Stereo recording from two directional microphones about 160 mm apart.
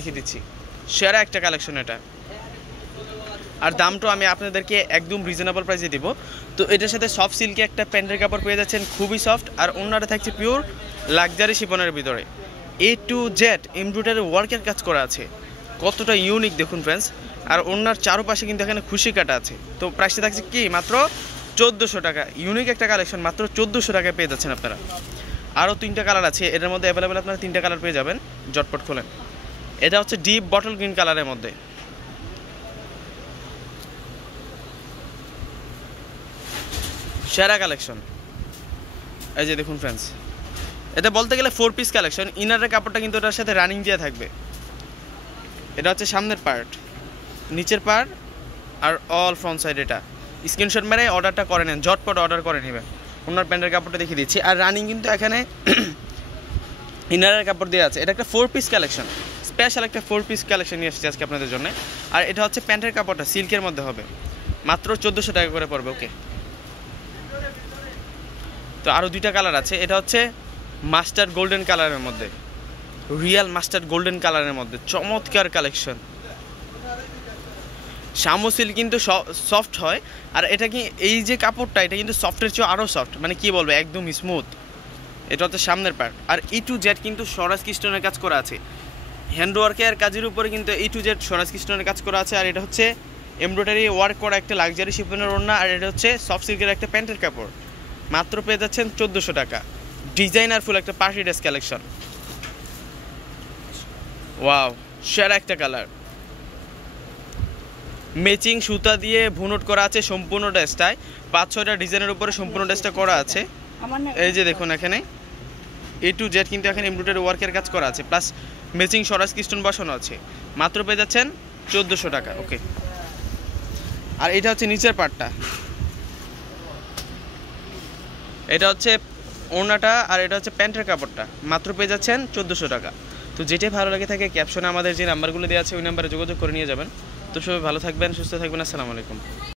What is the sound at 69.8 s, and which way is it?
Speech, 10° right (ahead or behind).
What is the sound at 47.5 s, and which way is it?
Speech, centre (ahead or behind).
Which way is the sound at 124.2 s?
15° right (ahead or behind).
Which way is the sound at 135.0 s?
5° left (ahead or behind).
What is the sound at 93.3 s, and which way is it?
Speech, centre (ahead or behind).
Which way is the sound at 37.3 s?
5° right (ahead or behind).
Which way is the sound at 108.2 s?
5° right (ahead or behind).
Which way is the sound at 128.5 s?
15° right (ahead or behind).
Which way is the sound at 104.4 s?
5° right (ahead or behind).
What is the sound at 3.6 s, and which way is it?
Speech, 5° right (ahead or behind).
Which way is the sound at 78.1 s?
5° right (ahead or behind).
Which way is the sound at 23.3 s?
15° right (ahead or behind).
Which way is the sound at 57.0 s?
10° right (ahead or behind).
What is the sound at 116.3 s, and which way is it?
Speech, centre (ahead or behind).